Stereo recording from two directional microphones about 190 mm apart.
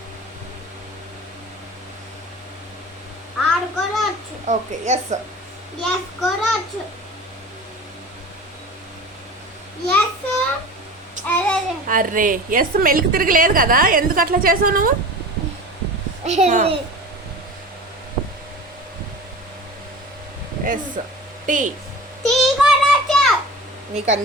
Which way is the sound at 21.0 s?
45° right (ahead or behind).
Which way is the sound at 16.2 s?
35° right (ahead or behind).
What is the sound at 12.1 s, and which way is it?
A woman's voice, 45° right (ahead or behind).